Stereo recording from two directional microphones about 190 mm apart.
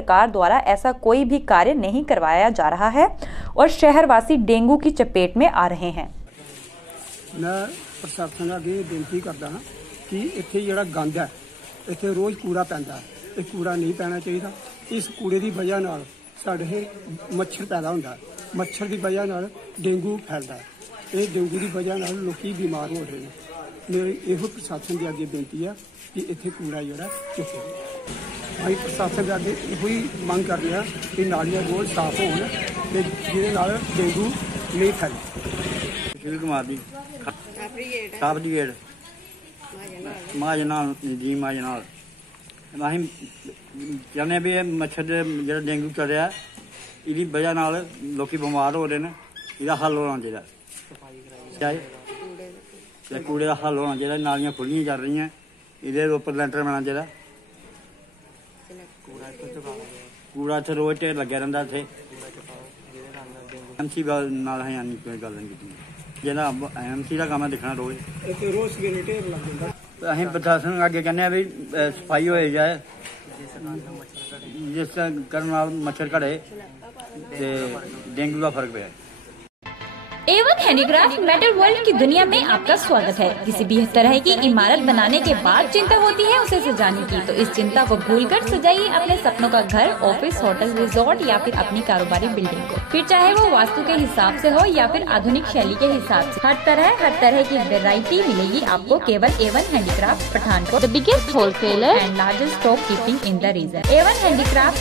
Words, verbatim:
सरकार द्वारा ऐसा कोई भी कार्य नहीं करवाया जा रहा है और शहरवासी डेंगू की चपेट में आ रहे हैं। मैं प्रशासन अगे बेनती करदा हां कि इत्थे जिहड़ा गंद है, इत्थे रोज़ कूड़ा पैंदा है, ये कूड़ा नहीं पैना चाहिए। इस कूड़े की वजह नाल साडे मच्छर पैदा होंदा है, मच्छर की वजह नाल डेंगू फैलदा है। ये डेंगू की वजह नाल लोकी बीमार हो रहे हैं। मेरी इहो प्रशासन के अगे बेनती है कि इत्थे कूड़ा जिहड़ा चुके। असीं प्रशासन के अगे इहो ही मंग कर रहे हैं कि नालियां रोज़ साफ होण ते जिहदे नाल डेंगू नहीं फैले। सुशील कुमार जी साफ दी गेट महाजनाल जी महाजनाल असीं चाहते भी मच्छर जो डेंगू चल रहा इसकी वजह नाल लोग बीमार हो रहे हैं। इसका हल होना चाहिए, कूड़े का हल होना चाहिए। नालियां खुलियां चल रही हैं, ये उपर लैंटर बनना चाहिए। कूड़ा इत्थे रोज़ ढेर लग्या रहिंदा। इत्थे एम सी नाल असीं कोई गल नहीं कीती, जिहदा एम सी का काम है दिखना रोज़ रोज़ सवेरे ढेर लग जांदा। असीं प्रशासन अगे कहने भी सफाई हो जाए, जिस करने नाल मच्छर घटे ते डेंगू का फर्क पे। एवं हैंडीक्राफ्ट मेटल वर्ल्ड की दुनिया में आपका स्वागत है। किसी भी तरह की इमारत बनाने के बाद चिंता होती है उसे सजाने की, तो इस चिंता को भूलकर सजाइए अपने सपनों का घर, ऑफिस, होटल, रिजॉर्ट या फिर अपनी कारोबारी बिल्डिंग को। फिर चाहे वो वास्तु के हिसाब से हो या फिर आधुनिक शैली के हिसाब से, हर तरह हर तरह की वेरायटी मिलेगी आपको केवल Avon handicraft Pathankot, the biggest wholesaler and largest stock keeping in the reason. Avon handicraft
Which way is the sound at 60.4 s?
30° right (ahead or behind).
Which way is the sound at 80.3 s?
50° right (ahead or behind).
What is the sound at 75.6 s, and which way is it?
A man's voice, 15° right (ahead or behind).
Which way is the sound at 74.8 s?
30° right (ahead or behind).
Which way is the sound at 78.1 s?
30° right (ahead or behind).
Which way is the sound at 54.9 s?
15° right (ahead or behind).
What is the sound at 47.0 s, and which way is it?
A man's voice, 30° right (ahead or behind).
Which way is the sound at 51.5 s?
15° right (ahead or behind).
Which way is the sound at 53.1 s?
15° right (ahead or behind).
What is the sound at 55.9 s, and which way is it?
Speech, 5° right (ahead or behind).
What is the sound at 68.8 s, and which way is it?
A woman's voice, 50° right (ahead or behind).